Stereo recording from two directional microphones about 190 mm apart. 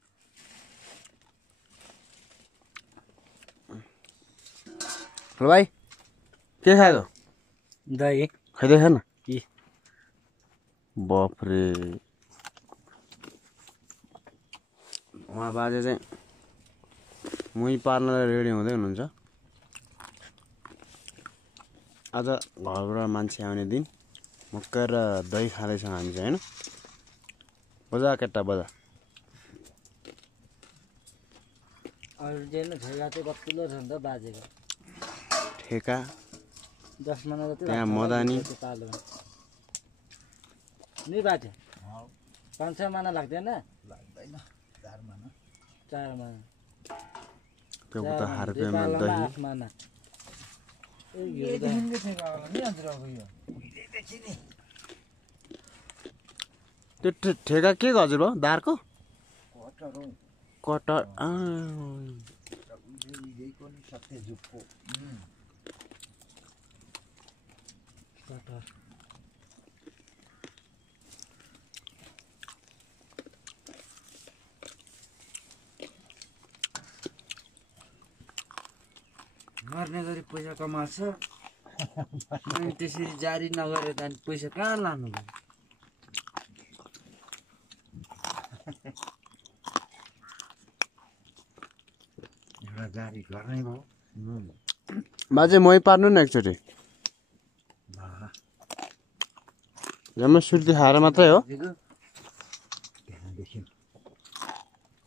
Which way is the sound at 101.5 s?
20° right (ahead or behind).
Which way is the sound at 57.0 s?
5° left (ahead or behind).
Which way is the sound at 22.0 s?
15° left (ahead or behind).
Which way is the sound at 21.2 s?
10° left (ahead or behind).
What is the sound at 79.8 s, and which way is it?
Speech, 15° right (ahead or behind).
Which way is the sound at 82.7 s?
10° right (ahead or behind).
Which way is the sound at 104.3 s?
15° left (ahead or behind).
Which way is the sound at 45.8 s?
40° left (ahead or behind).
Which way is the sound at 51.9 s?
10° left (ahead or behind).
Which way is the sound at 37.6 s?
Centre (ahead or behind).